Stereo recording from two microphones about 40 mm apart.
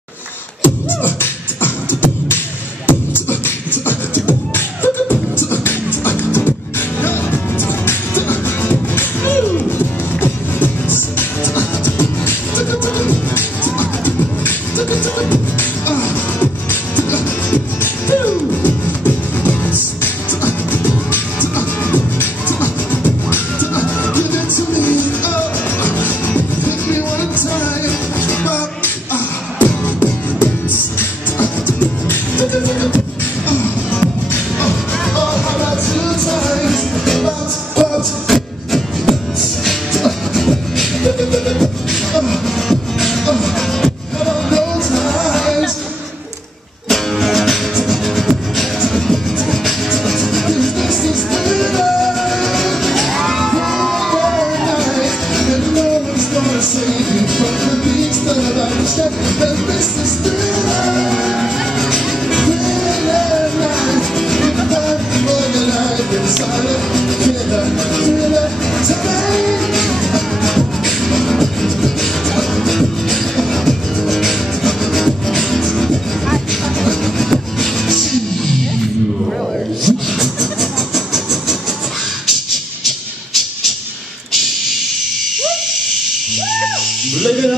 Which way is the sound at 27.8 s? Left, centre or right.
Left.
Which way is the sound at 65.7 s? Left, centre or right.
Centre.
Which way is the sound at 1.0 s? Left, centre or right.
Left.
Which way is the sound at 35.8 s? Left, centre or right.
Centre.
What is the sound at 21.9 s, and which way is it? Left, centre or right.
Music, left.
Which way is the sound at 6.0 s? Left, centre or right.
Left.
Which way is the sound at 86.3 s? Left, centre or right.
Centre.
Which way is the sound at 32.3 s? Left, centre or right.
Left.